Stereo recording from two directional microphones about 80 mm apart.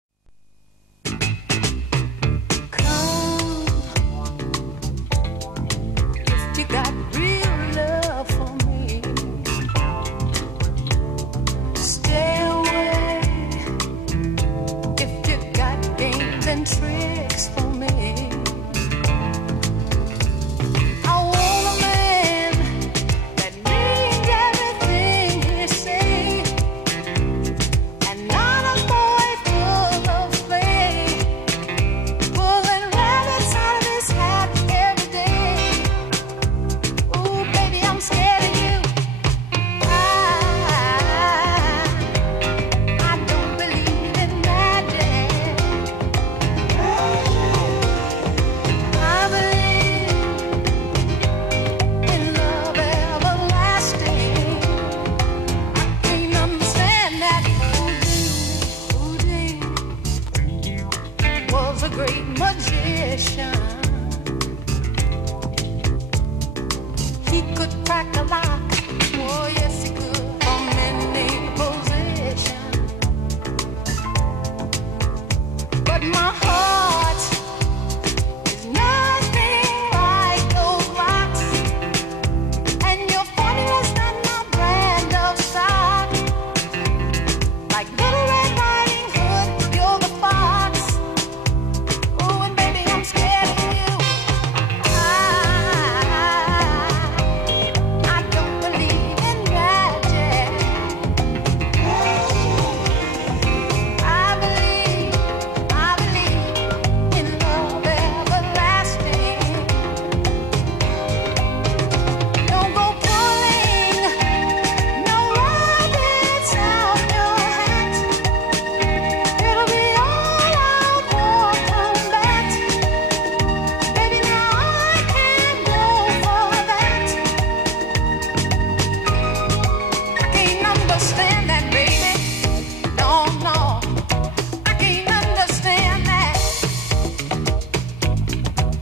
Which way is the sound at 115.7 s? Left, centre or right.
Left.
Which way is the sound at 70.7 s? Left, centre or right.
Left.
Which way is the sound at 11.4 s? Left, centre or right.
Left.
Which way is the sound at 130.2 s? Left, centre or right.
Left.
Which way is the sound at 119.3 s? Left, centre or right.
Left.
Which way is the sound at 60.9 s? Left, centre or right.
Left.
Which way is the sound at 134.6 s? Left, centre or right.
Left.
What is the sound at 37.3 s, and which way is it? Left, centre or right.
Music, left.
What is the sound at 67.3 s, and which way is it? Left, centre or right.
Music, left.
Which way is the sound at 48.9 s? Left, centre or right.
Left.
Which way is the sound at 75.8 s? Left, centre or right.
Left.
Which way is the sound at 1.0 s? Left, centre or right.
Left.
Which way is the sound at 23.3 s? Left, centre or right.
Left.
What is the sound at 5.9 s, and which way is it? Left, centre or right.
Music, left.